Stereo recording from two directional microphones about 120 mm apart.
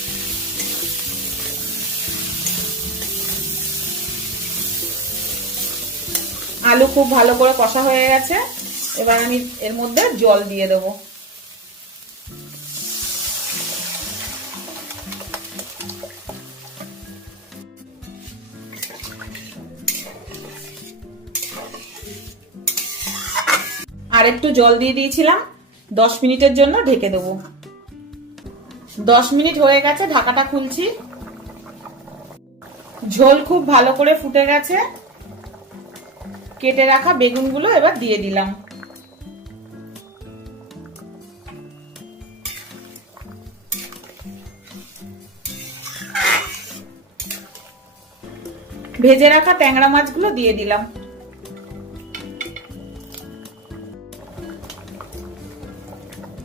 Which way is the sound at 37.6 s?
50° right (ahead or behind).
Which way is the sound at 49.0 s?
70° right (ahead or behind).